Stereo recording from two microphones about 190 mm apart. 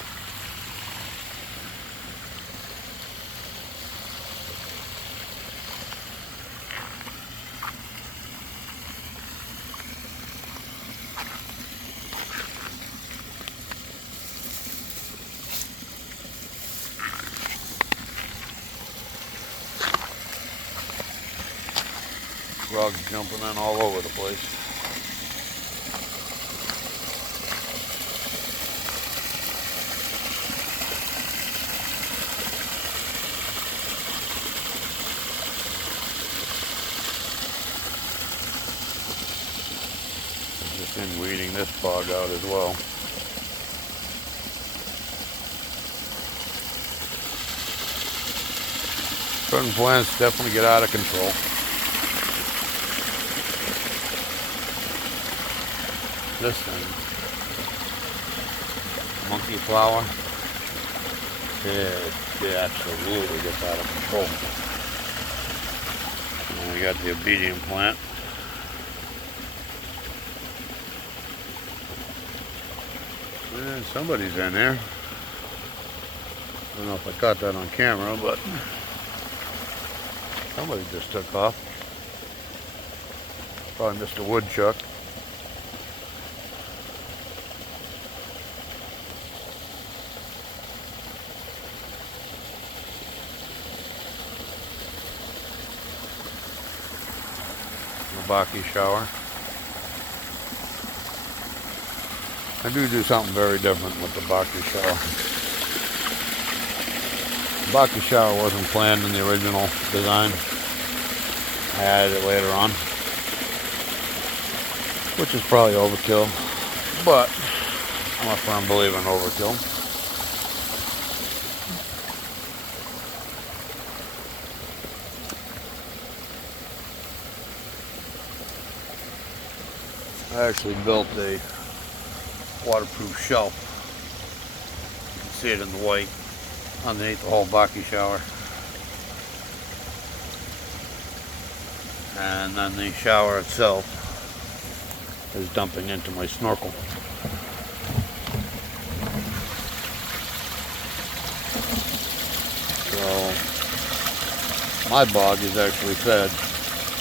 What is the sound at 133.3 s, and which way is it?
Speech, 5° left (ahead or behind).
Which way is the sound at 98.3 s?
15° left (ahead or behind).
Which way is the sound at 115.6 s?
5° left (ahead or behind).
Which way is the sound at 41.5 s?
20° left (ahead or behind).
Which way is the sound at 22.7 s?
20° right (ahead or behind).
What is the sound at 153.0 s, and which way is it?
Pour, 5° right (ahead or behind).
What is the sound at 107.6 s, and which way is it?
Speech, 5° right (ahead or behind).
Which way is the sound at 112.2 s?
5° right (ahead or behind).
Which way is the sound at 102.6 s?
20° right (ahead or behind).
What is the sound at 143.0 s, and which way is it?
Speech, 5° right (ahead or behind).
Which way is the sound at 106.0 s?
Centre (ahead or behind).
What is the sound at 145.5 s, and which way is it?
Speech, centre (ahead or behind).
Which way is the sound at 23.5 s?
10° right (ahead or behind).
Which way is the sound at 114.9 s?
Centre (ahead or behind).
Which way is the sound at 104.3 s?
10° right (ahead or behind).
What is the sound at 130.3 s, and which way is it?
Speech, 20° right (ahead or behind).